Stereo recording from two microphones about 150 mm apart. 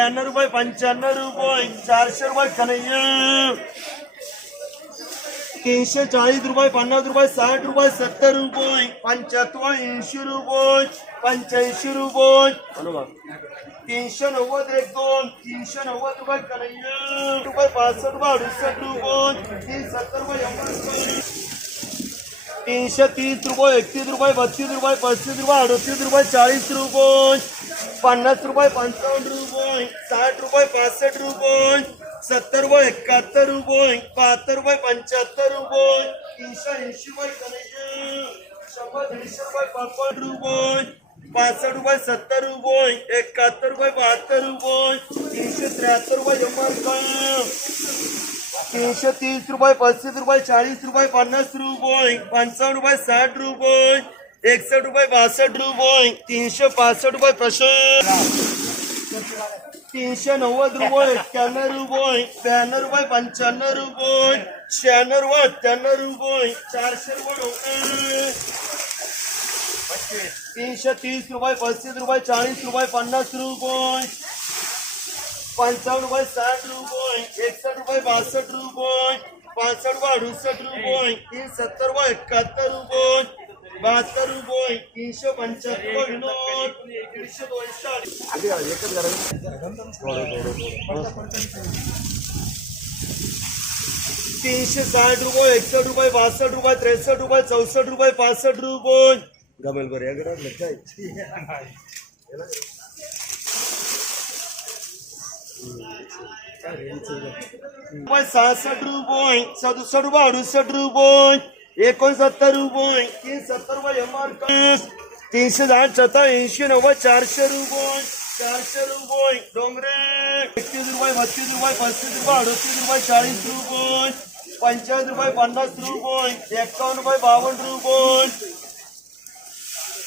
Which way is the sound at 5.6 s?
80° left.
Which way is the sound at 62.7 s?
65° left (ahead or behind).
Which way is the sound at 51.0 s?
90° left.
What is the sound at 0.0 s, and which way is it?
A man's voice, 5° left (ahead or behind).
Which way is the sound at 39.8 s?
Centre (ahead or behind).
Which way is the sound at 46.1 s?
50° left (ahead or behind).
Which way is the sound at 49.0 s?
30° left (ahead or behind).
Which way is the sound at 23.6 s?
5° left (ahead or behind).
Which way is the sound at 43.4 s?
90° left.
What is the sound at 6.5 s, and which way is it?
A man's voice, 25° left (ahead or behind).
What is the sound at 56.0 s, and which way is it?
Music, 50° left (ahead or behind).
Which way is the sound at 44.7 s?
90° left.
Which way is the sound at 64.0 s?
90° left.